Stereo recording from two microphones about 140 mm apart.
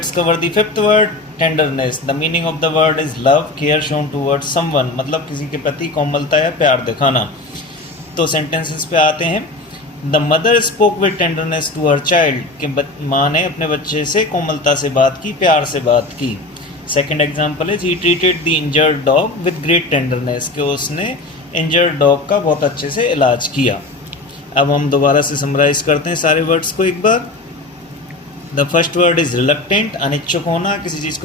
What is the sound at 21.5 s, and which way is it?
A man's voice, 70° left (ahead or behind).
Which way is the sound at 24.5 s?
70° left (ahead or behind).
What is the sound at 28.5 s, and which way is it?
A man's voice, 70° left (ahead or behind).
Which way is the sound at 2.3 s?
65° left (ahead or behind).